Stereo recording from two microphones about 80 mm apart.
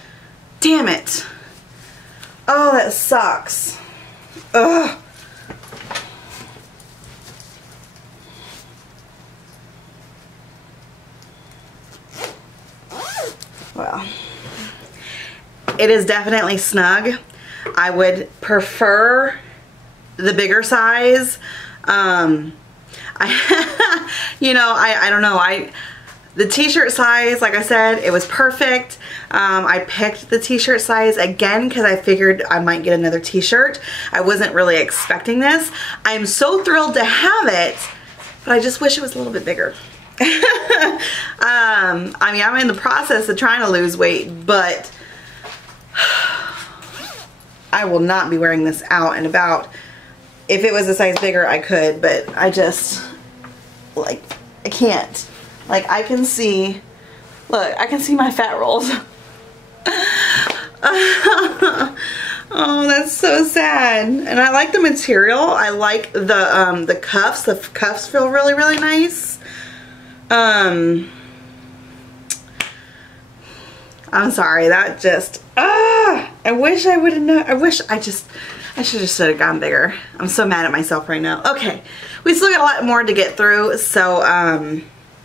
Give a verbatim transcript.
Damn it. Oh, that sucks. Ugh. Well, it is definitely snug. I would prefer the bigger size. Um, I, you know, I, I don't know. I, the t-shirt size, like I said, it was perfect. Um, I picked the t-shirt size again because I figured I might get another t-shirt. I wasn't really expecting this. I'm so thrilled to have it, but I just wish it was a little bit bigger. um, I mean, I'm in the process of trying to lose weight, but I will not be wearing this out and about. If it was a size bigger, I could, but I just, like, I can't. Like, I can see, look, I can see my fat rolls. Oh, that's so sad. And I like the material. I like the, um, the cuffs. The cuffs feel really, really nice. Um, I'm sorry, that just, ah, I wish I would have known, I wish I just, I should have just have gone bigger. I'm so mad at myself right now. Okay, we still got a lot more to get through, so, um,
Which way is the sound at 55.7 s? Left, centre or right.
Centre.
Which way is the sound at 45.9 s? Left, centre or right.
Centre.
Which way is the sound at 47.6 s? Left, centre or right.
Centre.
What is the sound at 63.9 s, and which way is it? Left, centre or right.
Speech, centre.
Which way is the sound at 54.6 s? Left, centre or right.
Left.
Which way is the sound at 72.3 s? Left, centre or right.
Centre.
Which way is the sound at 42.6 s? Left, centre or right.
Centre.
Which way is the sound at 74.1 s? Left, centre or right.
Centre.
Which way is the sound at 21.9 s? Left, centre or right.
Centre.